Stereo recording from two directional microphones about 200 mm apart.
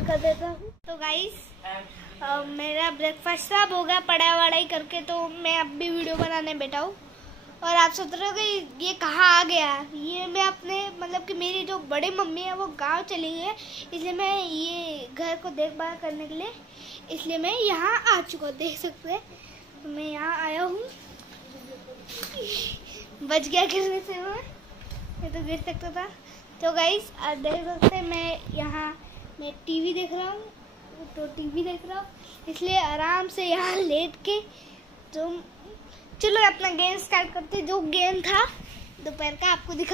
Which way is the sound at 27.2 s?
5° right (ahead or behind).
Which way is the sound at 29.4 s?
25° left (ahead or behind).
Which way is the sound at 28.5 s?
10° left (ahead or behind).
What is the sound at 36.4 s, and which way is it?
A woman's voice, 10° left (ahead or behind).